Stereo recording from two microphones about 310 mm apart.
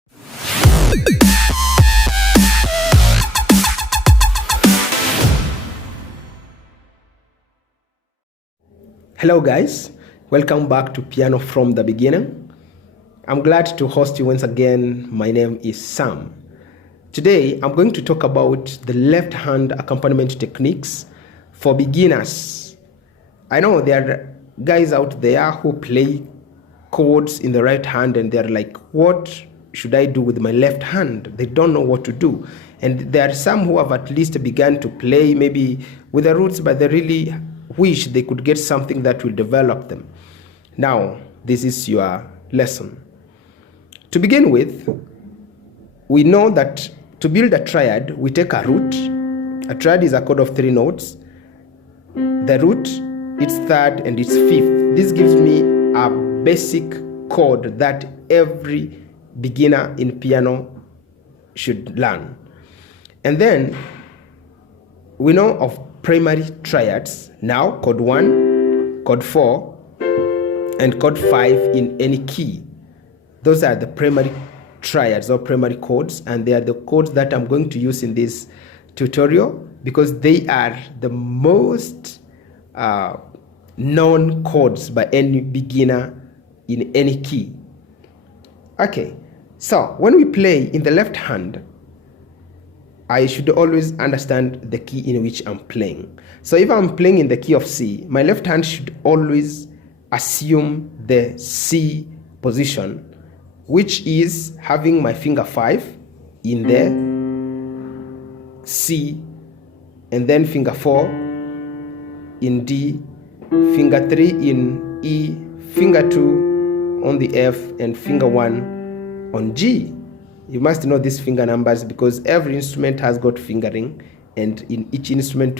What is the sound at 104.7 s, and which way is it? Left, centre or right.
Speech, centre.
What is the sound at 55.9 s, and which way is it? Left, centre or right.
Music, centre.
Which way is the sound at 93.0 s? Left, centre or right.
Centre.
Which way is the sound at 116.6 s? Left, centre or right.
Left.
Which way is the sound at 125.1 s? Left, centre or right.
Left.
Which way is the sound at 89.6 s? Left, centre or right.
Centre.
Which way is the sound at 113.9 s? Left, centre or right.
Centre.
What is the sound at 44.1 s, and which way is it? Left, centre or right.
Speech, centre.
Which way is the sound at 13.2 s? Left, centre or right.
Left.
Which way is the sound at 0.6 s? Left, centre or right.
Centre.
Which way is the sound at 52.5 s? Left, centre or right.
Centre.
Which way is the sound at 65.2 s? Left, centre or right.
Left.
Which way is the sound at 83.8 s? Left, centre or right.
Left.